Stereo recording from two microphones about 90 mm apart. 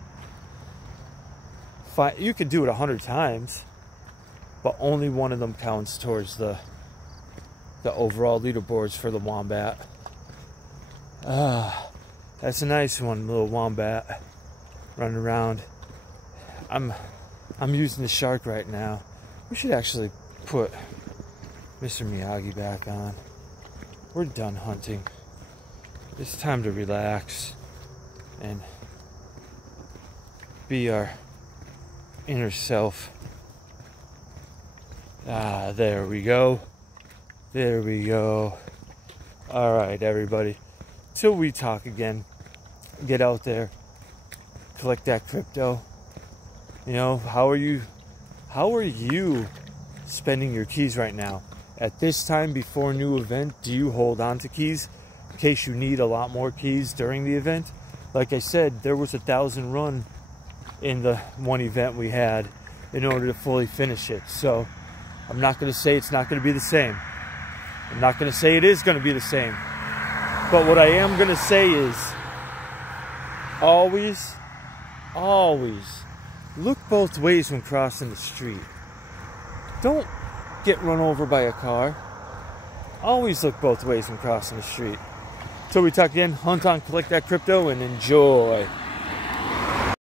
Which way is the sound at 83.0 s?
35° left (ahead or behind).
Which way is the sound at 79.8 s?
30° left (ahead or behind).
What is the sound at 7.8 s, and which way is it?
Speech, 45° left (ahead or behind).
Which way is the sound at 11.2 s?
50° left (ahead or behind).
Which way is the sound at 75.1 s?
55° left (ahead or behind).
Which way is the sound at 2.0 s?
40° left (ahead or behind).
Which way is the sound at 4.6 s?
35° left (ahead or behind).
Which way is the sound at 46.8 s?
30° left (ahead or behind).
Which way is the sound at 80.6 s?
40° left (ahead or behind).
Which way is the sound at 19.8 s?
50° left (ahead or behind).